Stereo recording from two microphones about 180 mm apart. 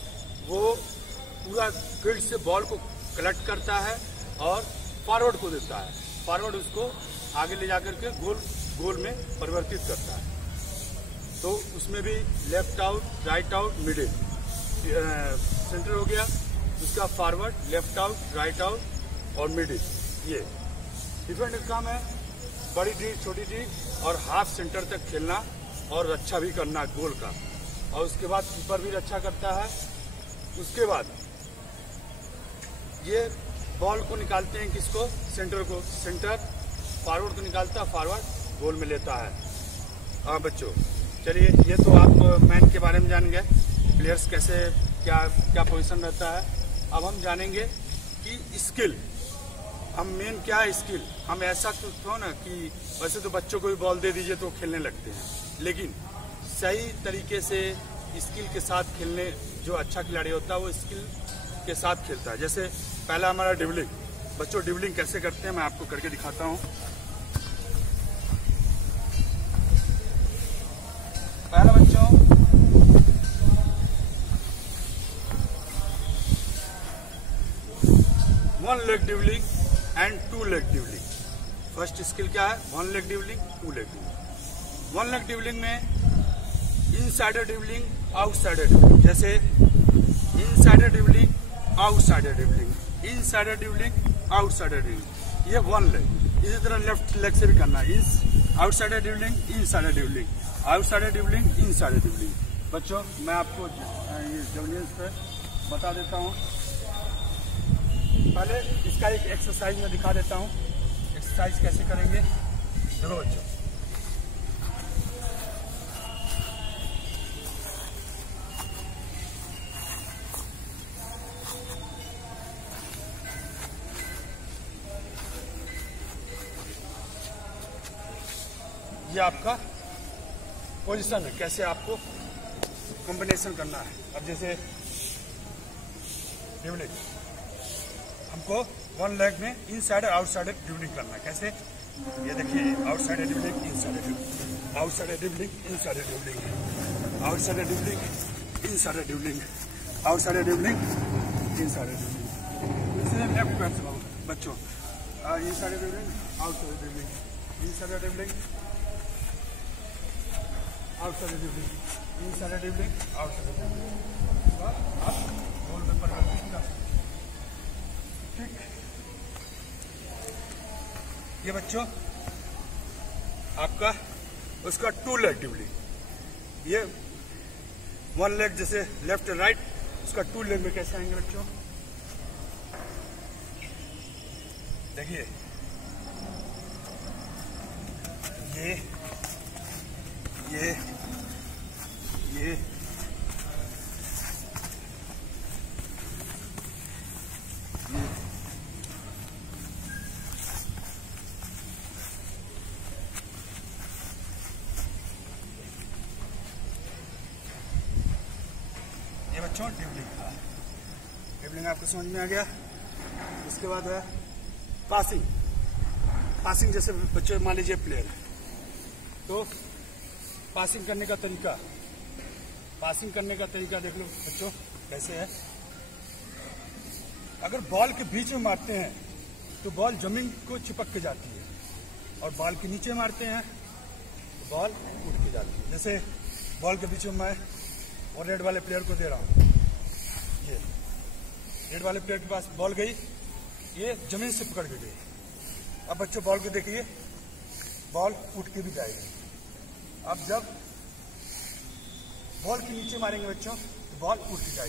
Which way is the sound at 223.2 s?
25° left (ahead or behind).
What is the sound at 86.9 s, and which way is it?
Speech, centre (ahead or behind).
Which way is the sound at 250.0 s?
15° right (ahead or behind).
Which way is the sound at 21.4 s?
Centre (ahead or behind).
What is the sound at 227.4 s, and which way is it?
A man's voice, 20° left (ahead or behind).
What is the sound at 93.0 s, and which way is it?
Speech, centre (ahead or behind).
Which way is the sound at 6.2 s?
Centre (ahead or behind).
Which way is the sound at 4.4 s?
Centre (ahead or behind).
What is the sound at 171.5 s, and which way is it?
A man's voice, centre (ahead or behind).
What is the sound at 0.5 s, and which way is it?
Music, 10° left (ahead or behind).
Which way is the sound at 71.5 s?
Centre (ahead or behind).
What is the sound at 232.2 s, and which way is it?
A man's voice, 20° left (ahead or behind).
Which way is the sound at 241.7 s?
15° left (ahead or behind).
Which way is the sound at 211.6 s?
10° right (ahead or behind).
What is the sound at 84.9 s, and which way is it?
Speech, centre (ahead or behind).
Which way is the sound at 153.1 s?
Centre (ahead or behind).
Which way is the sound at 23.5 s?
Centre (ahead or behind).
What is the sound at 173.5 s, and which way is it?
A man's voice, centre (ahead or behind).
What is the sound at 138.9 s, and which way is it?
Speech, centre (ahead or behind).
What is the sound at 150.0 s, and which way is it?
Speech, 15° right (ahead or behind).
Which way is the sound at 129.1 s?
5° right (ahead or behind).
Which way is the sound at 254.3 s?
50° right (ahead or behind).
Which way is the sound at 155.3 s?
Centre (ahead or behind).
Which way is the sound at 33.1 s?
Centre (ahead or behind).